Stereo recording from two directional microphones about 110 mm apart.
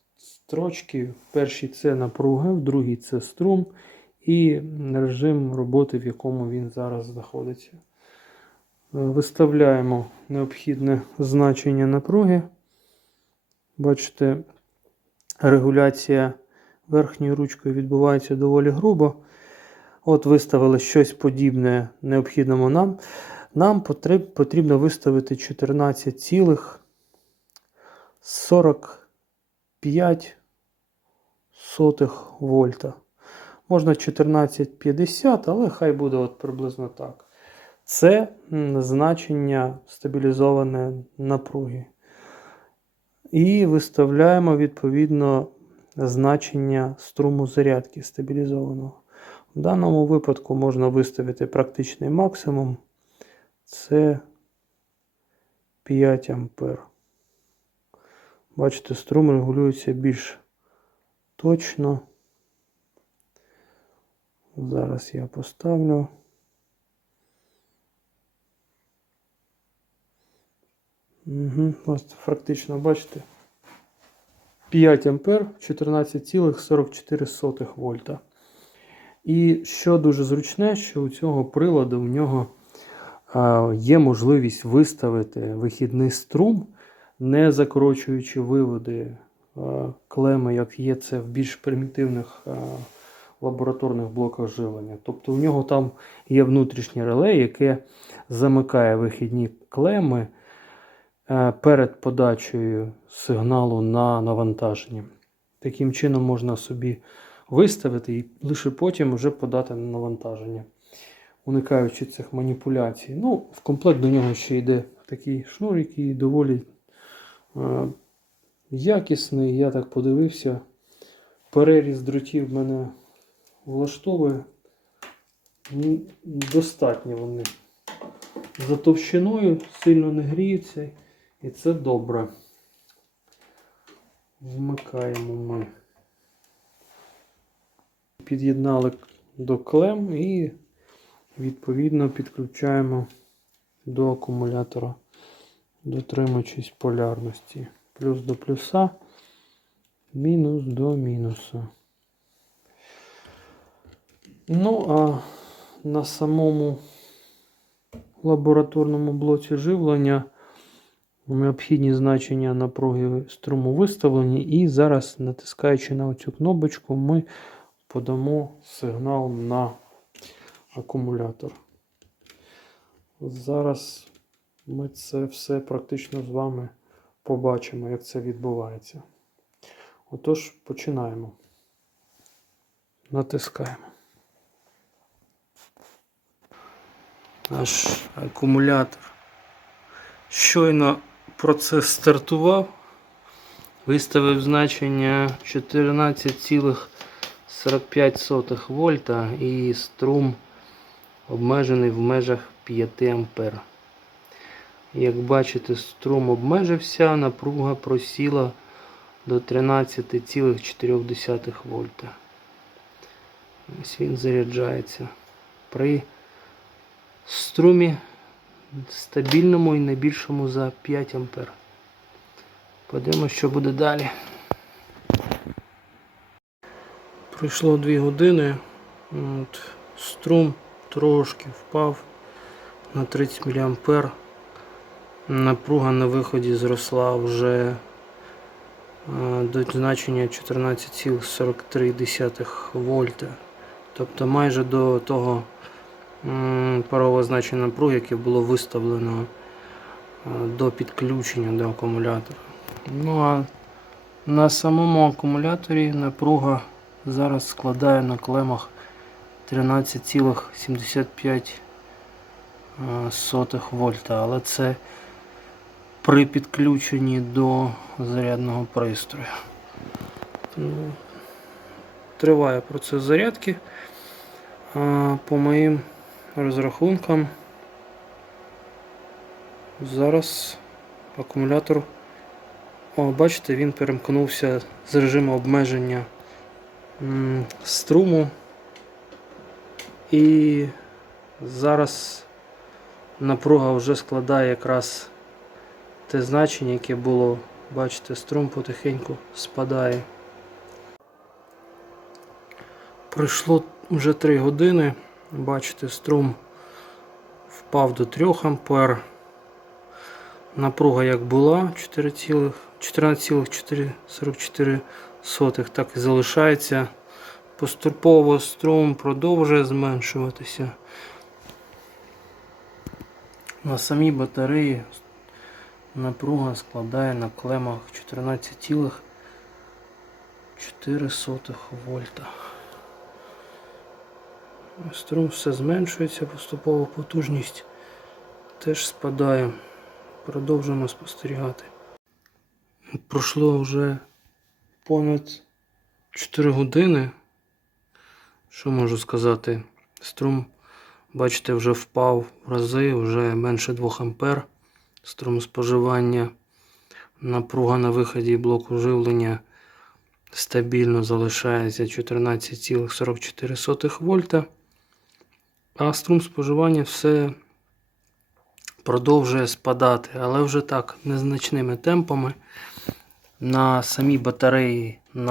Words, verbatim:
строчки. В першій це напруга, в другій це струм і режим роботи, в якому він зараз знаходиться. Виставляємо необхідне значення напруги. Бачите, регуляція верхньою ручкою відбувається доволі грубо. От виставили щось подібне необхідному нам. Нам потрібно виставити чотирнадцять цілих сорок п'ять сотих вольта. Можна чотирнадцять п'ятдесят, але хай буде от приблизно так. Це значення стабілізованої напруги. І виставляємо відповідно значення струму зарядки стабілізованого. В даному випадку можна виставити практичний максимум. Це п'ять ампер. Бачите, струм регулюється більш точно. Зараз я поставлю. Угу. Ось фактично, бачите, п'ять ампер, чотирнадцять цілих сорок чотири сотих вольта. І що дуже зручне, що у цього приладу у нього а, є можливість виставити вихідний струм, не закорочуючи виводи а, клеми, як є це в більш примітивних а, лабораторних блоках живлення. Тобто у нього там є внутрішнє реле, яке замикає вихідні клеми а, перед подачею сигналу на навантаження. Таким чином можна собі виставити і лише потім вже подати на навантаження, уникаючи цих маніпуляцій. Ну, в комплект до нього ще йде такий шнур, який доволі е, якісний. Я так подивився. Переріз дротів мене влаштовує. Достатньо вони за товщиною, сильно не гріються, і це добре. Вмикаємо ми. Під'єднали до клем і відповідно підключаємо до акумулятора, дотримуючись полярності. Плюс до плюса, мінус до мінуса. Ну, а на самому лабораторному блоці живлення необхідні значення напруги струму виставлені. І зараз, натискаючи на оцю кнопочку, ми подамо сигнал на акумулятор. Зараз ми це все практично з вами побачимо, як це відбувається. Отож, починаємо. Натискаємо. Наш акумулятор щойно процес стартував, виставив значення чотирнадцять цілих сорок п'ять сотих вольта і струм обмежений в межах п'ять ампер. Як бачите, струм обмежився, напруга просіла до тринадцять цілих чотири десятих вольта. Ось він заряджається. При струмі стабільному і найбільшому за п'ять ампер. Подивимося, що буде далі. Пройшло дві години. От, струм трошки впав на тридцять міліампер. Напруга на виході зросла вже до значення чотирнадцять цілих сорок три десятих вольта. Тобто майже до того парового значення напруги, яке було виставлено до підключення до акумулятора. Ну а на самому акумуляторі напруга зараз складає на клемах тринадцять цілих сімдесят п'ять сотих вольта, але це при підключенні до зарядного пристрою. Тому триває процес зарядки. По моїм розрахункам зараз акумулятор, о, бачите, він перемкнувся з режиму обмеження струму, і зараз напруга вже складає якраз те значення, яке було. Бачите, струм потихеньку спадає. Пройшло вже три години. Бачите, струм впав до трьох ампер. Напруга як була чотирнадцять цілих сорок чотири сотих, так і залишається. Поступово струм продовжує зменшуватися. На самій батареї напруга складає на клемах чотирнадцять цілих чотири сотих вольта. Струм все зменшується, поступово потужність теж спадає. Продовжуємо спостерігати. Пройшло вже понад чотири години. Що можу сказати? Струм, бачите, вже впав в рази, вже менше двох ампер. Струм споживання, напруга на виході блоку живлення стабільно залишається чотирнадцять цілих сорок чотири сотих вольта. А струм споживання все продовжує спадати, але вже так незначними темпами. На самій батареї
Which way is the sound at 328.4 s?
15° left (ahead or behind).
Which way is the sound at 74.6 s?
15° left (ahead or behind).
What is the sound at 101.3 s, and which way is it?
Speech, 15° left (ahead or behind).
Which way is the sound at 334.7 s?
Centre (ahead or behind).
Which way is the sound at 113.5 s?
55° left (ahead or behind).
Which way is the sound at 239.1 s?
Centre (ahead or behind).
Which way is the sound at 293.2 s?
Centre (ahead or behind).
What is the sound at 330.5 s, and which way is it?
Speech, 10° left (ahead or behind).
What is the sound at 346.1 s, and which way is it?
Speech, 5° right (ahead or behind).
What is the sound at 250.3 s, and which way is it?
Speech, centre (ahead or behind).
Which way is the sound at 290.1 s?
Centre (ahead or behind).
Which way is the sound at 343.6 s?
15° right (ahead or behind).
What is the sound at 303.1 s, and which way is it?
Speech, centre (ahead or behind).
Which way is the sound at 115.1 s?
20° left (ahead or behind).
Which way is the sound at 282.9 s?
Centre (ahead or behind).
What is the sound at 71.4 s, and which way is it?
Speech, centre (ahead or behind).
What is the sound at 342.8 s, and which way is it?
Speech, 5° left (ahead or behind).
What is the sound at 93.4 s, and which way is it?
Speech, 20° left (ahead or behind).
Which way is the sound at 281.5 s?
Centre (ahead or behind).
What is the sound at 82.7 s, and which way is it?
Speech, 30° left (ahead or behind).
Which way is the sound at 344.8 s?
30° right (ahead or behind).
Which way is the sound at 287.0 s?
Centre (ahead or behind).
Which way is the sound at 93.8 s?
25° left (ahead or behind).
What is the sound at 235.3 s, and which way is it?
Speech, centre (ahead or behind).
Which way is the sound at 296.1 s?
Centre (ahead or behind).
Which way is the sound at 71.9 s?
20° right (ahead or behind).